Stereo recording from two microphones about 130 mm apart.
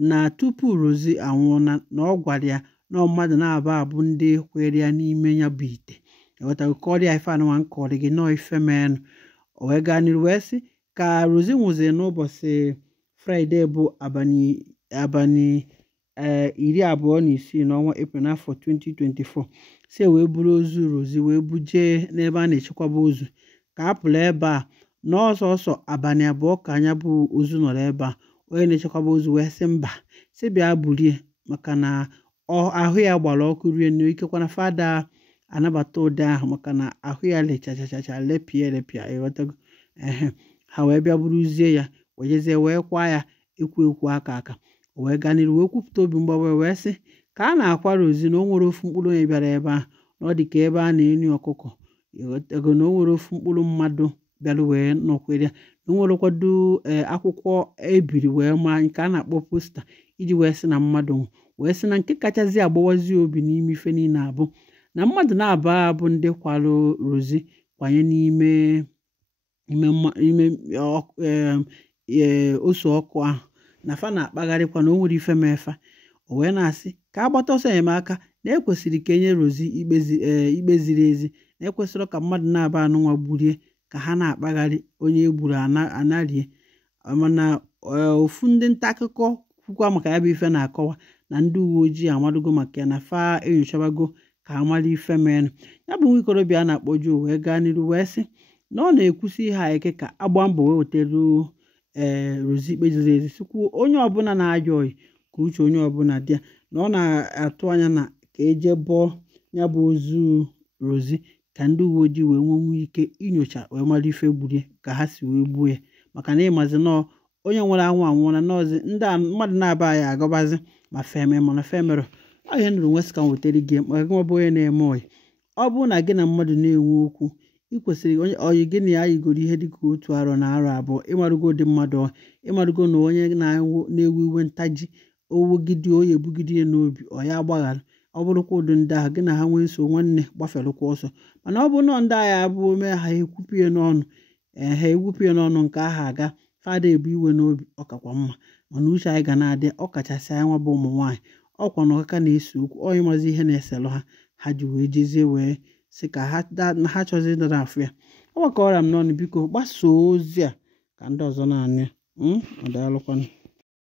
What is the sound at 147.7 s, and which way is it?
Speech, 45° left (ahead or behind).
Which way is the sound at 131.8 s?
30° left (ahead or behind).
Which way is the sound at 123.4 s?
25° left (ahead or behind).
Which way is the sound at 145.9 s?
40° left (ahead or behind).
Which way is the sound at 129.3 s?
20° left (ahead or behind).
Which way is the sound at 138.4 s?
25° left (ahead or behind).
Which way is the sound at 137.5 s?
35° left (ahead or behind).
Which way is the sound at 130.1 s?
35° left (ahead or behind).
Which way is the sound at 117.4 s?
5° right (ahead or behind).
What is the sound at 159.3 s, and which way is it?
Speech, 50° left (ahead or behind).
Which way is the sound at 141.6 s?
35° left (ahead or behind).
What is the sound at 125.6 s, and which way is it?
Speech, 30° left (ahead or behind).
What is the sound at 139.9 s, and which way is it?
Speech, 40° left (ahead or behind).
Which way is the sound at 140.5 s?
50° left (ahead or behind).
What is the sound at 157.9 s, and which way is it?
Speech, 25° left (ahead or behind).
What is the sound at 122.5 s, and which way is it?
Speech, 45° left (ahead or behind).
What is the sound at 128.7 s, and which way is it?
Speech, 30° left (ahead or behind).